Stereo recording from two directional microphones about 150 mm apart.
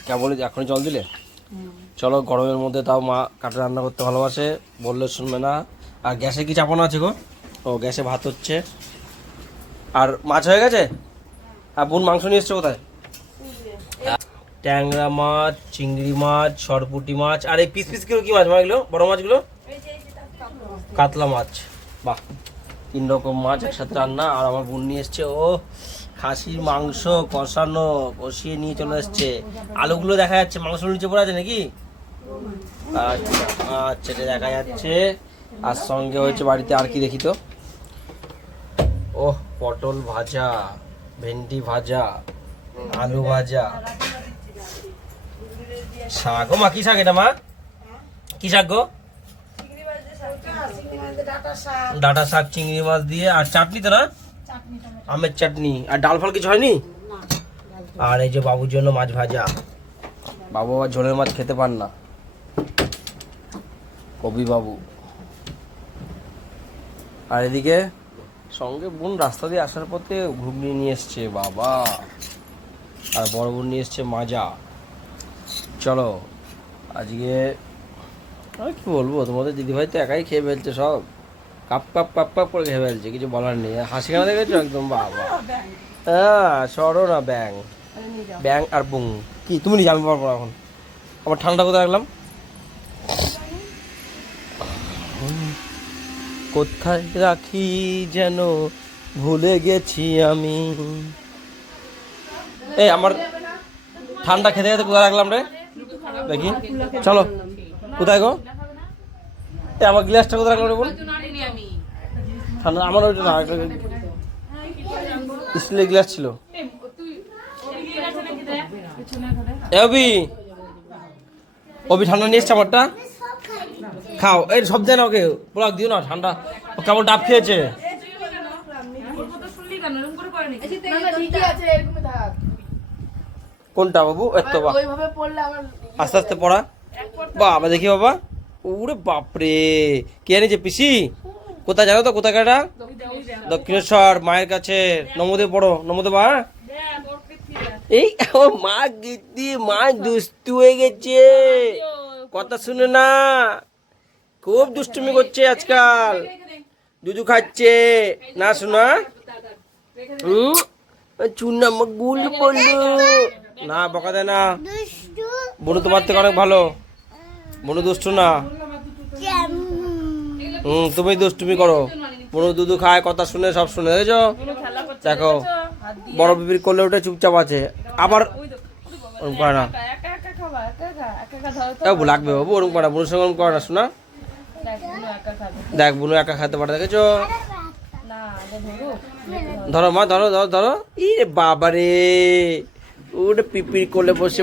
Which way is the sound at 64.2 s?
30° left (ahead or behind).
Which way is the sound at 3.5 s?
20° left (ahead or behind).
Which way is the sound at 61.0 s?
Centre (ahead or behind).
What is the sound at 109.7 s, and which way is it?
Speech, 20° right (ahead or behind).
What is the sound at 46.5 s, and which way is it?
Speech, 10° right (ahead or behind).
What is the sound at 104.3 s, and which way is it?
Speech, 5° left (ahead or behind).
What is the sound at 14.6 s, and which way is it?
Speech, centre (ahead or behind).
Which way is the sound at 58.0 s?
10° left (ahead or behind).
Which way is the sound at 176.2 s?
10° left (ahead or behind).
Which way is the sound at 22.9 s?
15° right (ahead or behind).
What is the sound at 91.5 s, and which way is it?
Speech, centre (ahead or behind).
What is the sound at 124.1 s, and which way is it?
A man's voice, centre (ahead or behind).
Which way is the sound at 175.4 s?
25° left (ahead or behind).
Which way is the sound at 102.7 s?
Centre (ahead or behind).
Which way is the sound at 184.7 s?
30° left (ahead or behind).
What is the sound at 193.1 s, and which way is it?
A man's voice, 10° left (ahead or behind).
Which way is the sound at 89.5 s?
25° left (ahead or behind).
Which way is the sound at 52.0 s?
5° right (ahead or behind).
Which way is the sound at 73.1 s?
10° left (ahead or behind).